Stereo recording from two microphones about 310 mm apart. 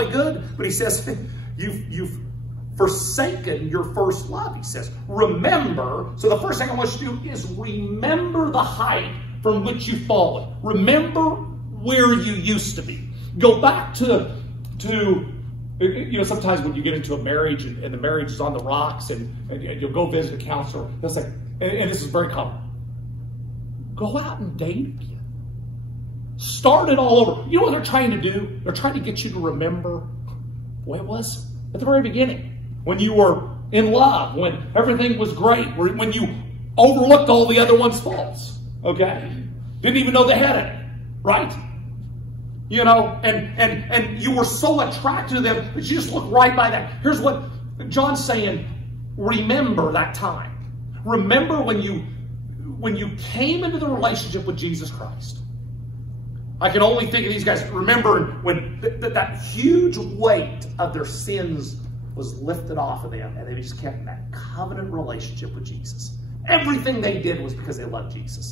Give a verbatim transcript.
good, but he says, you've, you've forsaken your first love, he says. Remember, so the first thing I want you to do is remember the height from which you've fallen. Remember where you used to be. Go back to, to you know, sometimes when you get into a marriage and, and the marriage is on the rocks and, and, and you'll go visit a counselor, they'll say, and, and this is very common, go out and date again. Start it all over. You know what they're trying to do? They're trying to get you to remember the way it was at the very beginning, when you were in love, when everything was great, when you overlooked all the other one's faults, okay? Didn't even know they had it, right? You know, and, and, and you were so attracted to them that you just look right by that. Here's what John's saying, remember that time. Remember when you, when you came into the relationship with Jesus Christ. I can only think of these guys. Remember when th th that huge weight of their sins was lifted off of them, and they just kept that covenant relationship with Jesus. Everything they did was because they loved Jesus.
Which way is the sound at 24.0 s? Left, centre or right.
Centre.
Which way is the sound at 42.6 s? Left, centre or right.
Centre.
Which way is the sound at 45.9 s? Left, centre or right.
Centre.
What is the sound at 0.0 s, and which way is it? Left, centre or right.
A man's voice, centre.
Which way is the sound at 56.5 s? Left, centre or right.
Centre.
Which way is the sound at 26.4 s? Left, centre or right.
Centre.